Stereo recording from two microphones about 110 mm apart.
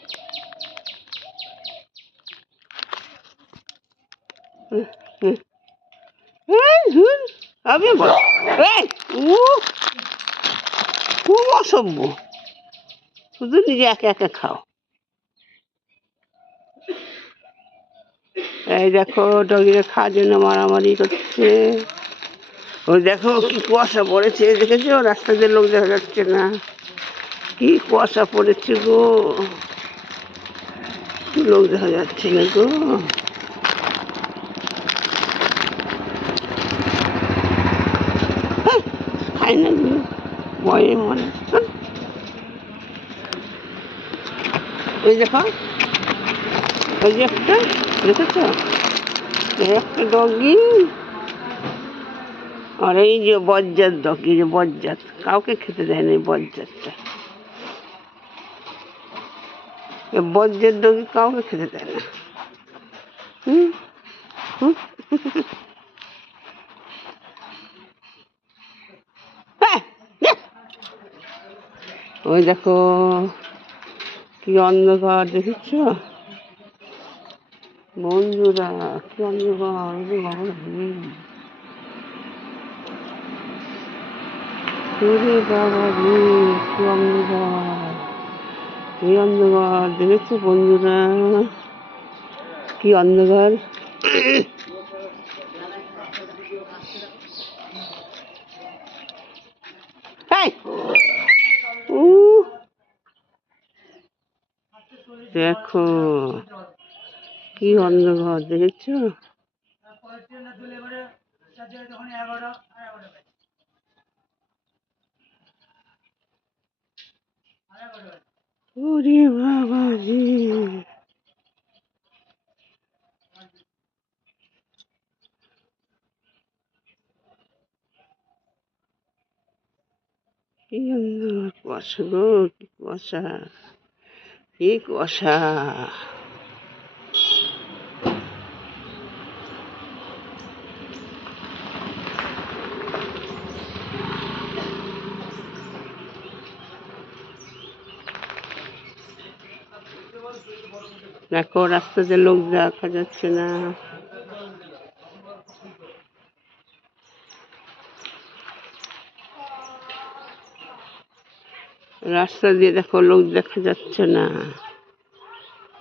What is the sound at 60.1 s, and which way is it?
Speech, 30° right (ahead or behind).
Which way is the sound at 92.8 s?
30° right (ahead or behind).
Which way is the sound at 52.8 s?
20° right (ahead or behind).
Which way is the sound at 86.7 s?
25° right (ahead or behind).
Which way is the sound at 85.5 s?
5° left (ahead or behind).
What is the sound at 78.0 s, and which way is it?
Speech, 10° right (ahead or behind).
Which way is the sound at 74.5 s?
20° right (ahead or behind).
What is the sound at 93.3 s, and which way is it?
Speech, 50° right (ahead or behind).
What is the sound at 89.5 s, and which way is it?
Speech, 25° right (ahead or behind).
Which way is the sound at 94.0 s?
90° right.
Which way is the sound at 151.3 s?
10° right (ahead or behind).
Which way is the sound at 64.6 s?
85° right.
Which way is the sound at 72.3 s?
55° right (ahead or behind).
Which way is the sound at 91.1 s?
15° right (ahead or behind).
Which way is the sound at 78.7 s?
Centre (ahead or behind).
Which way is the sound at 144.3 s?
5° right (ahead or behind).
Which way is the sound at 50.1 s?
15° right (ahead or behind).